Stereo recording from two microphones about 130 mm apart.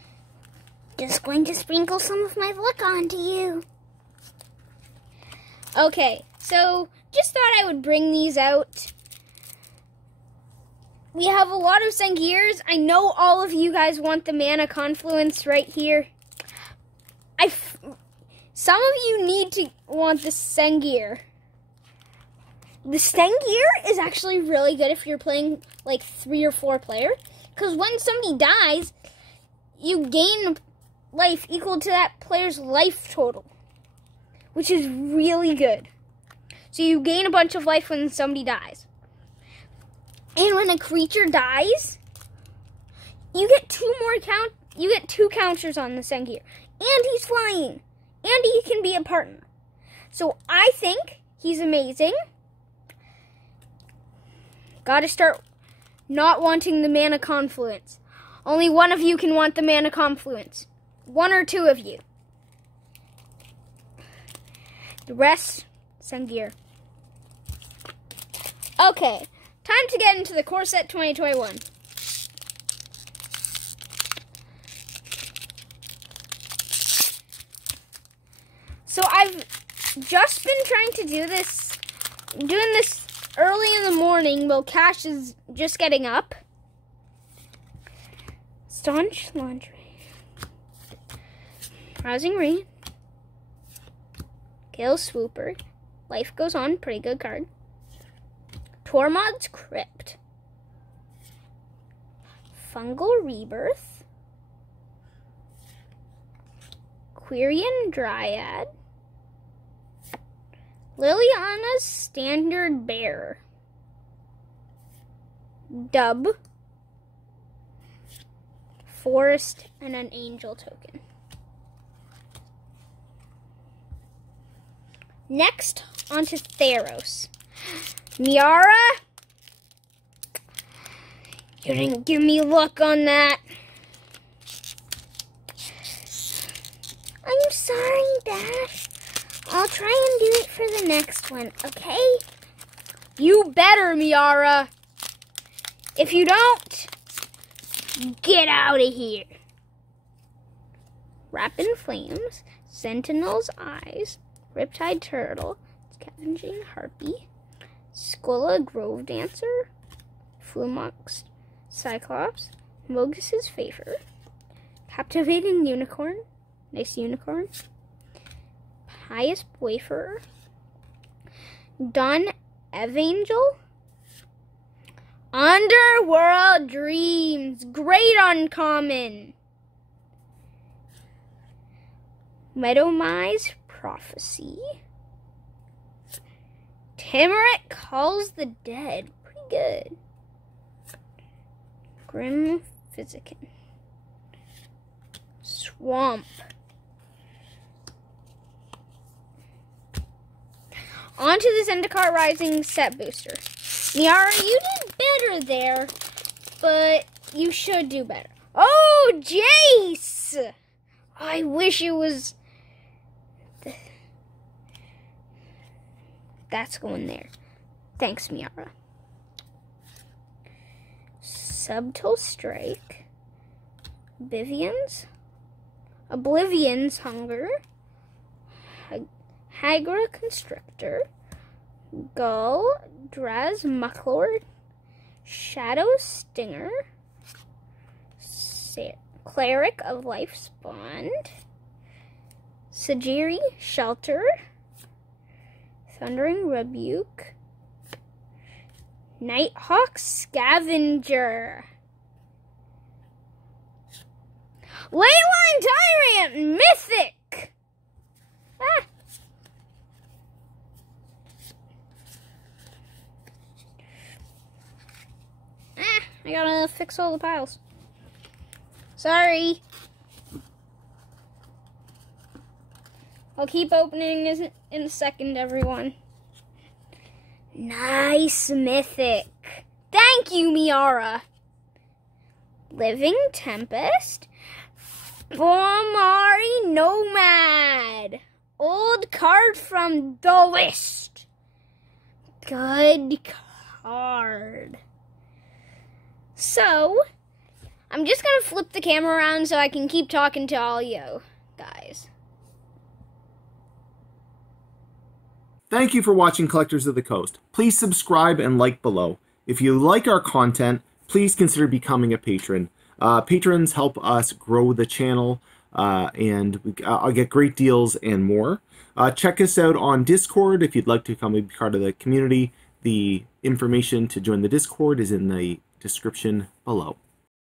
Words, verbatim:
Just going to sprinkle some of my look onto you. Okay, so just thought I would bring these out. We have a lot of Zangiers. I know all of you guys want the Mana Confluence right here. I f Some of you need to want the Zangier. The Zangier is actually really good if you're playing like three or four player. Because when somebody dies, you gain life equal to that player's life total. Which is really good. So you gain a bunch of life when somebody dies. And when a creature dies, you get two more count. You get two counters on the Zangier. And he's flying. And he can be a partner. So I think he's amazing. Gotta start not wanting the Mana Confluence. Only one of you can want the Mana Confluence. One or two of you. The rest, Zangier. Okay, time to get into the core set twenty twenty-one. So I've just been trying to do this, doing this early in the morning while Cash is just getting up. Staunch Laundry. Rousing Reed. Gale Swooper. Life Goes On, pretty good card. Tormod's Crypt. Fungal Rebirth. Quirion Dryad. Liliana's Standard Bearer. Dub. Forest, and an Angel token. Next, onto Theros. Miara, you didn't give me luck on that. I'm sorry, Dash. I'll try and do it for the next one, okay? You better, Miara. If you don't, get out of here. Rapid Flames, Sentinel's Eyes, Riptide Turtle, Scavenging Harpy, Skola Grove Dancer, Flumox Cyclops, Mogus's Favor, Captivating Unicorn, nice unicorn, Pious Wayfarer, Dawn Evangel, Underworld Dreams, great uncommon. Meadowmise Prophecy. Tamarack Calls the Dead. Pretty good. Grim Physican. Swamp. On to the Zendikar Rising set booster. Miara, you did better there, but you should do better. Oh, Jace! I wish it was... That's going there. Thanks, Miara. Subtle Strike. Oblivion's. Oblivion's Hunger. Hagra Constrictor. Gull. Draz Mucklord. Shadow Stinger. Cleric of Life's Bond. Sajiri Shelter. Thundering Rebuke. Nighthawk Scavenger. Leyline Tyrant Mythic. Ah. Ah, I gotta fix all the piles. Sorry. I'll keep opening in a second, everyone. Nice Mythic. Thank you, Miara. Living Tempest. Formari Nomad. Old card from the list. Good card. So, I'm just going to flip the camera around so I can keep talking to all you guys. Thank you for watching Collectors of the Coast. Please subscribe and like below. If you like our content, please consider becoming a patron. Uh, patrons help us grow the channel, uh, and we, uh, I'll get great deals and more. Uh, check us out on Discord if you'd like to become a part of the community. The information to join the Discord is in the description below.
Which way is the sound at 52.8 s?
20° right (ahead or behind).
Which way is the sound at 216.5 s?
Centre (ahead or behind).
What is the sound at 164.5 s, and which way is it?
A woman's voice, 15° right (ahead or behind).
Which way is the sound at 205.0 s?
40° right (ahead or behind).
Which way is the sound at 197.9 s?
15° right (ahead or behind).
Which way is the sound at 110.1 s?
5° right (ahead or behind).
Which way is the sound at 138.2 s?
10° right (ahead or behind).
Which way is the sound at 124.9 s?
70° right (ahead or behind).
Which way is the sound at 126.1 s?
20° right (ahead or behind).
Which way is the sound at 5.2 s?
25° right (ahead or behind).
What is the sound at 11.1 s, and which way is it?
A woman's voice, 35° right (ahead or behind).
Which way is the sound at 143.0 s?
10° right (ahead or behind).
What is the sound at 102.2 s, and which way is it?
A woman's voice, 15° right (ahead or behind).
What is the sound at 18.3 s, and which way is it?
A woman's voice, 25° right (ahead or behind).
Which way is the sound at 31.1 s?
20° right (ahead or behind).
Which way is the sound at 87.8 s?
15° right (ahead or behind).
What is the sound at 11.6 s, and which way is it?
Speech, 25° right (ahead or behind).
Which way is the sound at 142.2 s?
Centre (ahead or behind).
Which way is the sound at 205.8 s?
25° right (ahead or behind).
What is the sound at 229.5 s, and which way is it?
Speech, 10° right (ahead or behind).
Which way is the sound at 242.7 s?
10° right (ahead or behind).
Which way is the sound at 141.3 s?
15° right (ahead or behind).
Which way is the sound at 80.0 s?
20° right (ahead or behind).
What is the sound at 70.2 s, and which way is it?
Speech, 40° right (ahead or behind).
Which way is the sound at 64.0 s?
10° right (ahead or behind).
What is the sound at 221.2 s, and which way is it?
Speech, 15° right (ahead or behind).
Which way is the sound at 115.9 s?
10° right (ahead or behind).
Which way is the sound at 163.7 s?
10° right (ahead or behind).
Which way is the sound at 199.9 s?
10° right (ahead or behind).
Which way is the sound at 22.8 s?
10° right (ahead or behind).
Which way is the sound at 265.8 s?
90° right.